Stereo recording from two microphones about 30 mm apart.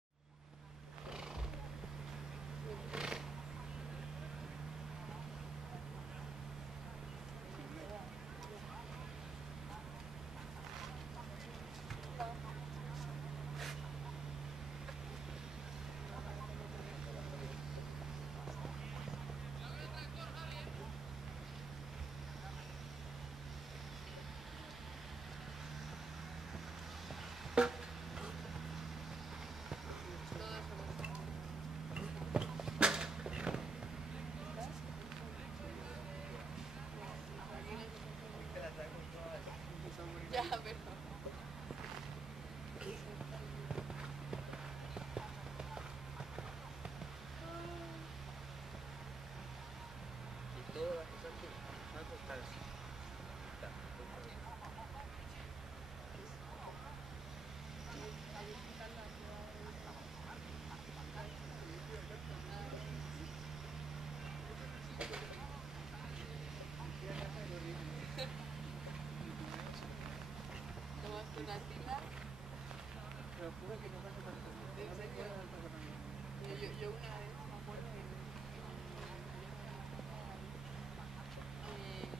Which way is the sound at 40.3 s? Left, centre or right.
Centre.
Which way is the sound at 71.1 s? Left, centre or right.
Centre.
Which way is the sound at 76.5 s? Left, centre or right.
Centre.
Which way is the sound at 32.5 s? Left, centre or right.
Centre.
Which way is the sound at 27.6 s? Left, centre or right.
Right.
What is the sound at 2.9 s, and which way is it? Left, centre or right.
Horse, right.